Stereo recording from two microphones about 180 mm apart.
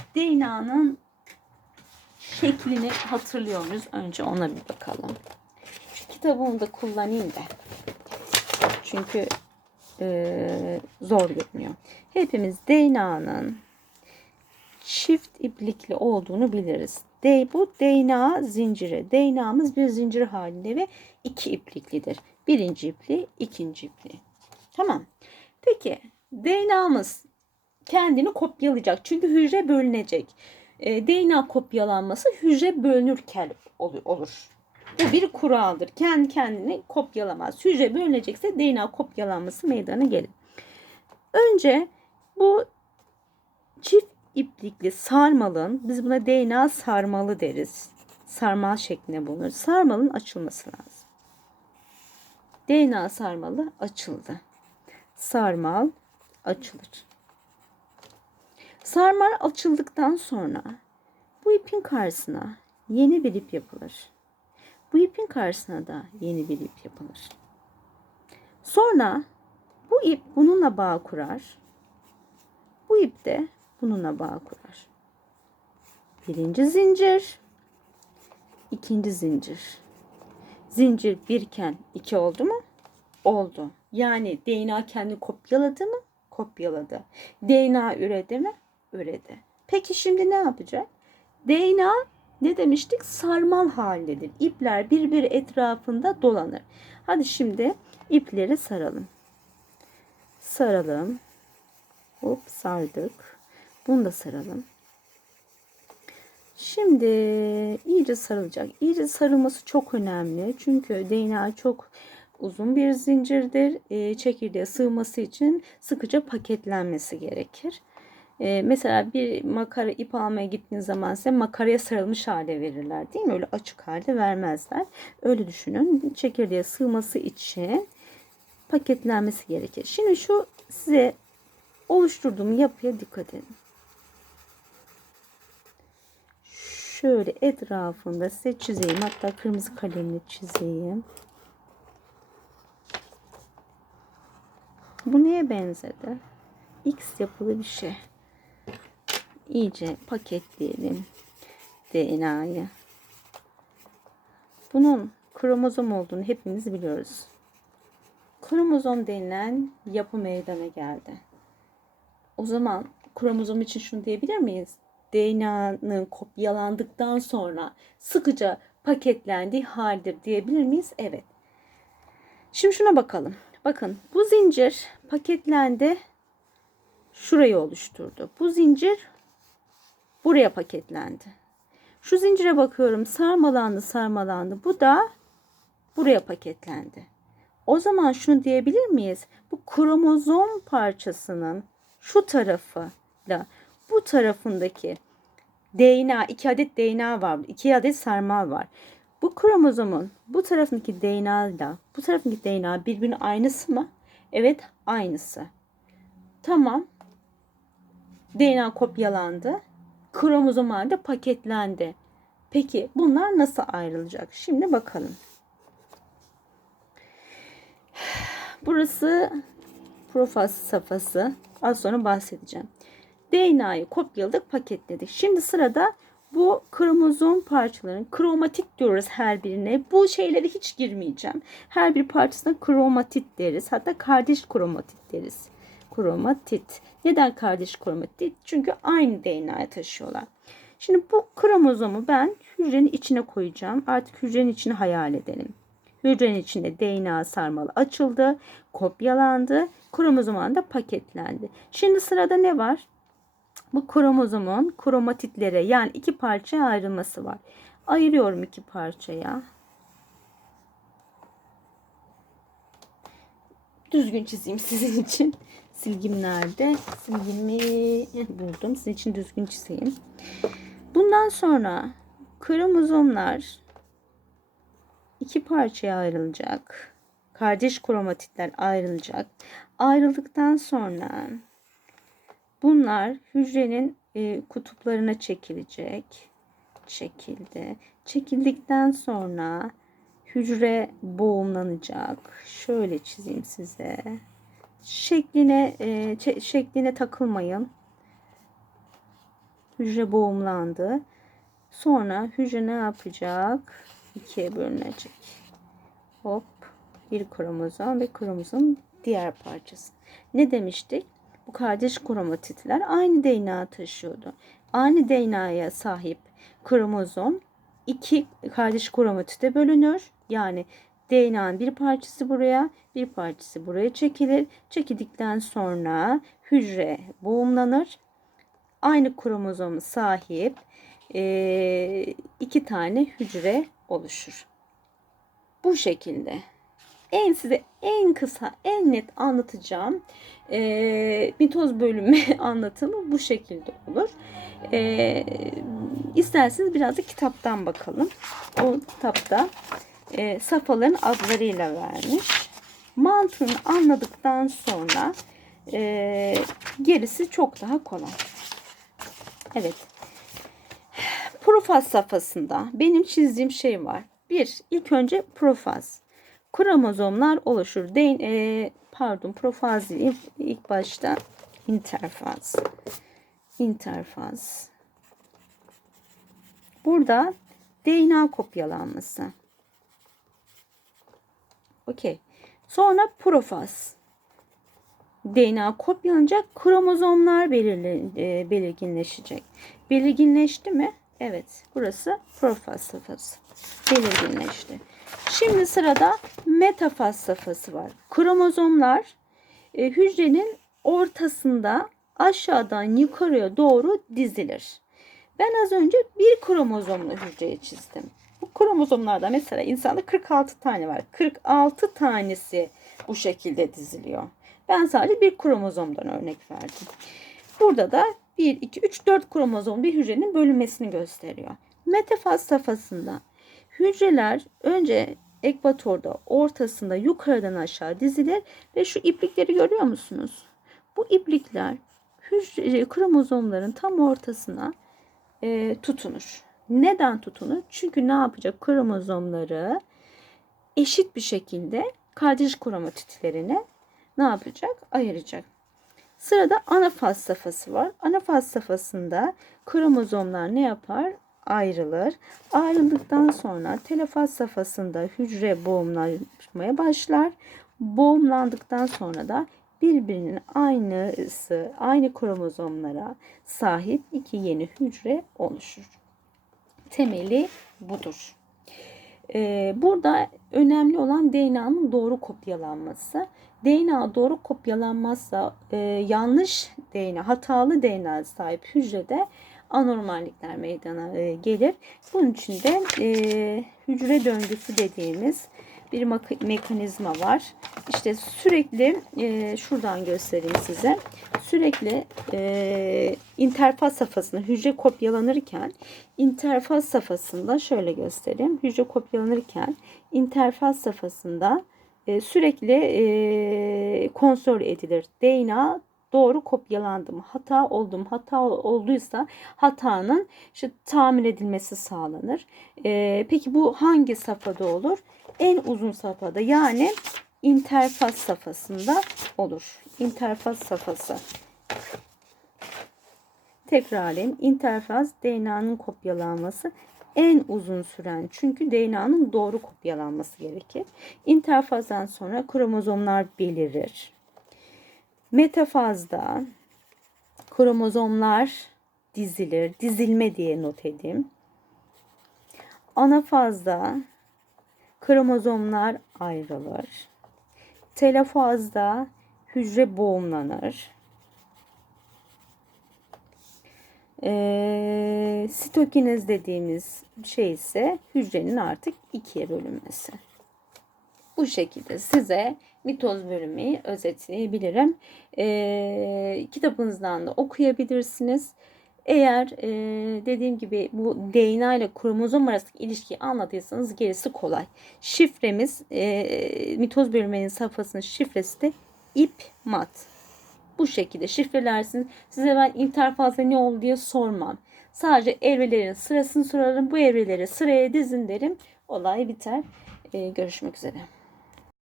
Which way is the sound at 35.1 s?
20° right (ahead or behind).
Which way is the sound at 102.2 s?
20° left (ahead or behind).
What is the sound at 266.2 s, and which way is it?
Speech, 40° left (ahead or behind).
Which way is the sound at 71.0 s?
10° left (ahead or behind).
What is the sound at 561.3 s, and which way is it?
A woman's voice, 5° right (ahead or behind).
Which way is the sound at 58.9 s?
5° right (ahead or behind).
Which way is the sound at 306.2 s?
10° left (ahead or behind).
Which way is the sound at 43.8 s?
10° left (ahead or behind).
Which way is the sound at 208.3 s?
Centre (ahead or behind).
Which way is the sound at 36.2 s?
Centre (ahead or behind).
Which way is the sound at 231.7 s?
15° left (ahead or behind).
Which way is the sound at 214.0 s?
15° left (ahead or behind).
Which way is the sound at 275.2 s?
5° left (ahead or behind).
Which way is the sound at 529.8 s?
5° right (ahead or behind).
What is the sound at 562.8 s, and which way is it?
A woman's voice, 10° left (ahead or behind).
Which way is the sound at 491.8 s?
25° left (ahead or behind).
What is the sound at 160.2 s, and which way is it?
Speech, 20° right (ahead or behind).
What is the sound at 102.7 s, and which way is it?
Speech, 10° left (ahead or behind).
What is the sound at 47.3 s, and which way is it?
A woman's voice, 5° left (ahead or behind).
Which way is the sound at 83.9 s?
30° right (ahead or behind).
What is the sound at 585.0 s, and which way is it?
Speech, centre (ahead or behind).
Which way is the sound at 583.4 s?
25° right (ahead or behind).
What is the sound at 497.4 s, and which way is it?
A woman's voice, 10° right (ahead or behind).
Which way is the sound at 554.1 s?
10° left (ahead or behind).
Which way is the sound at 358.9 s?
5° left (ahead or behind).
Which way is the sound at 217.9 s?
Centre (ahead or behind).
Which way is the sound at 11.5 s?
20° right (ahead or behind).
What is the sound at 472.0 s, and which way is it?
Speech, centre (ahead or behind).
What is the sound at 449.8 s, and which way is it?
Speech, 10° right (ahead or behind).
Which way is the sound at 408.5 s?
10° right (ahead or behind).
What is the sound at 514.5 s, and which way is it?
A woman's voice, 15° left (ahead or behind).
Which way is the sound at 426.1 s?
5° right (ahead or behind).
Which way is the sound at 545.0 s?
15° left (ahead or behind).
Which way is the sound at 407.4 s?
20° right (ahead or behind).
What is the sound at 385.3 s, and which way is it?
A woman's voice, 5° left (ahead or behind).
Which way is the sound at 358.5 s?
25° left (ahead or behind).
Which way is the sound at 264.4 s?
50° left (ahead or behind).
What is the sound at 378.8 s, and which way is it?
Writing, 15° left (ahead or behind).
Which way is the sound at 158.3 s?
10° left (ahead or behind).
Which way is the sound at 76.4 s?
10° left (ahead or behind).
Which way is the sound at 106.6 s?
20° left (ahead or behind).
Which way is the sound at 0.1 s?
15° right (ahead or behind).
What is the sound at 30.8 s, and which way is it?
A woman's voice, 25° right (ahead or behind).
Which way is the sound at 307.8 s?
15° left (ahead or behind).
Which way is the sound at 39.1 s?
15° right (ahead or behind).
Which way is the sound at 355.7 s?
10° left (ahead or behind).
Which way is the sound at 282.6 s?
5° left (ahead or behind).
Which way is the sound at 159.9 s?
10° right (ahead or behind).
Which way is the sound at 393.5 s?
20° left (ahead or behind).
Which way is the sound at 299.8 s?
10° left (ahead or behind).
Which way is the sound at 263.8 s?
30° left (ahead or behind).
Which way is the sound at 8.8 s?
15° left (ahead or behind).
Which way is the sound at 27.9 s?
25° right (ahead or behind).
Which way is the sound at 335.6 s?
10° left (ahead or behind).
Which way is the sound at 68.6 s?
15° left (ahead or behind).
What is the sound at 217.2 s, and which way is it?
Snort, 10° left (ahead or behind).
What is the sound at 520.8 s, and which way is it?
Speech, centre (ahead or behind).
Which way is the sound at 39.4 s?
Centre (ahead or behind).